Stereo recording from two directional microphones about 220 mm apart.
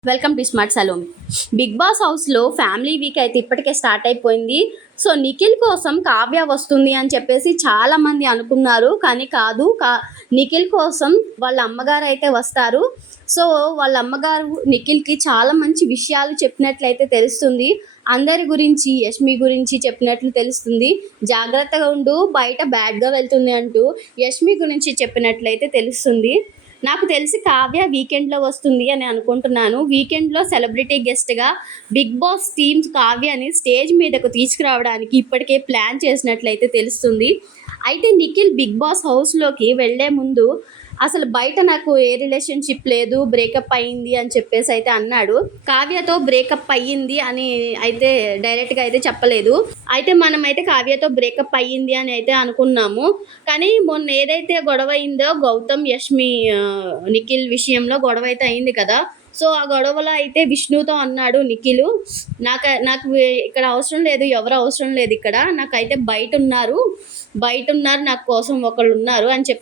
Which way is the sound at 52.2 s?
25° right (ahead or behind).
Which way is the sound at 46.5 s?
25° right (ahead or behind).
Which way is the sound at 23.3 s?
20° right (ahead or behind).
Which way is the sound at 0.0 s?
5° right (ahead or behind).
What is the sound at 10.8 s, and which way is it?
A woman's voice, 10° right (ahead or behind).